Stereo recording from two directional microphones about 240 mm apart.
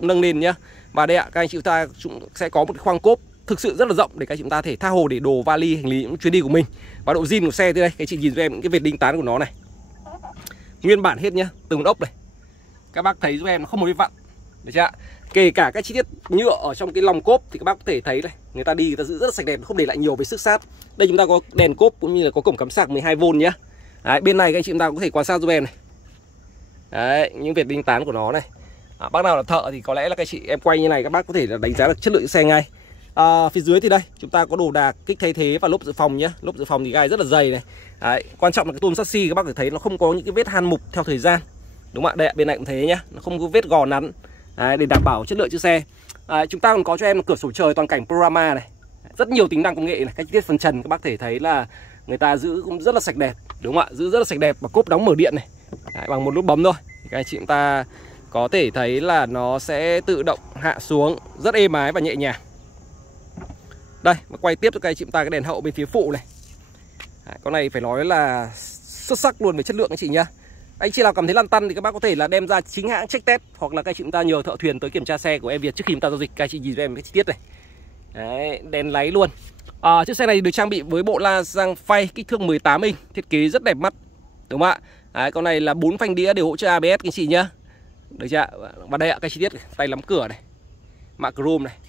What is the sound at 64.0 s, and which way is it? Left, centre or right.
Speech, centre.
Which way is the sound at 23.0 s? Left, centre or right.
Centre.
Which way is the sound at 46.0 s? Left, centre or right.
Centre.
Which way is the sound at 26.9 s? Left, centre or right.
Centre.